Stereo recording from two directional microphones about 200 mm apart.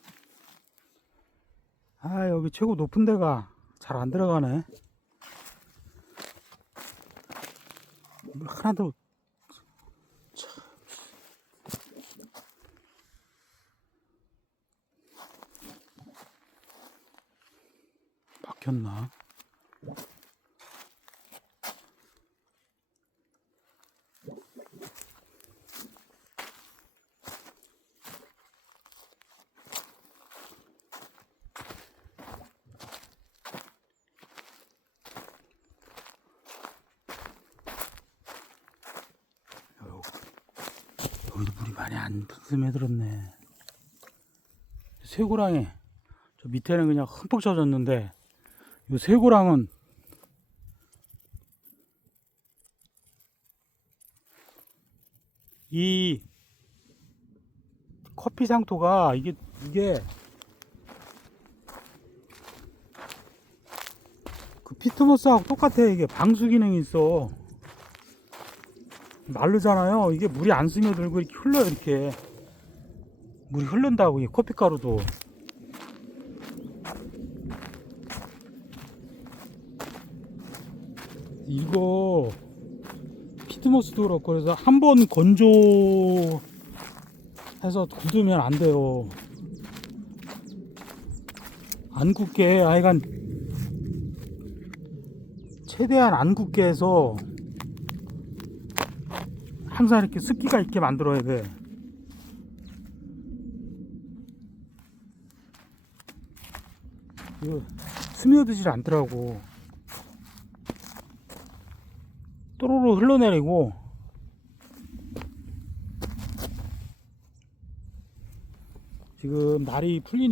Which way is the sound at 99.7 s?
10° left (ahead or behind).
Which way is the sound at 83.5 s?
25° left (ahead or behind).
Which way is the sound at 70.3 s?
5° left (ahead or behind).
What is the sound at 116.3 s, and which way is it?
Zipper, 20° left (ahead or behind).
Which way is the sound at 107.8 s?
Centre (ahead or behind).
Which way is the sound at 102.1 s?
20° left (ahead or behind).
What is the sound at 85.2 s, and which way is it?
Speech, 40° left (ahead or behind).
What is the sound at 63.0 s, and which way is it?
Walk, centre (ahead or behind).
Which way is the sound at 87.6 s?
25° left (ahead or behind).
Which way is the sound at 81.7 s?
30° left (ahead or behind).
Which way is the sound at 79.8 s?
Centre (ahead or behind).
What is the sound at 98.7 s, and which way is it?
Walk, 5° right (ahead or behind).